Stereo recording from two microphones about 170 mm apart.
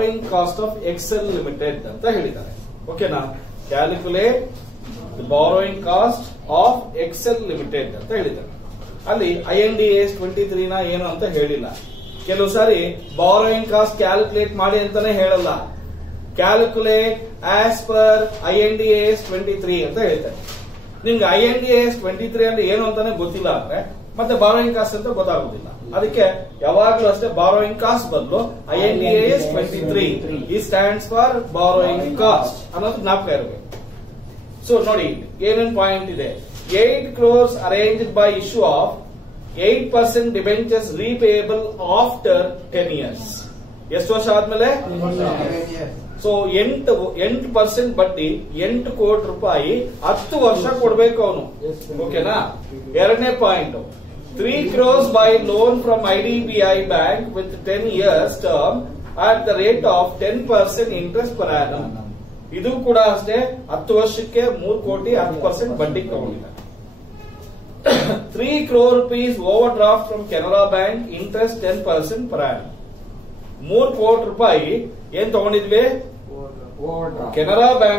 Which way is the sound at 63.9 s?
10° left (ahead or behind).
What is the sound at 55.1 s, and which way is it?
Speech, 10° left (ahead or behind).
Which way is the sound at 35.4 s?
10° left (ahead or behind).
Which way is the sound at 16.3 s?
15° left (ahead or behind).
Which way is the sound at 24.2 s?
15° left (ahead or behind).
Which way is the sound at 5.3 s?
10° left (ahead or behind).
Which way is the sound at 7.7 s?
10° left (ahead or behind).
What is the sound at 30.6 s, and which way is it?
A man's voice, 15° left (ahead or behind).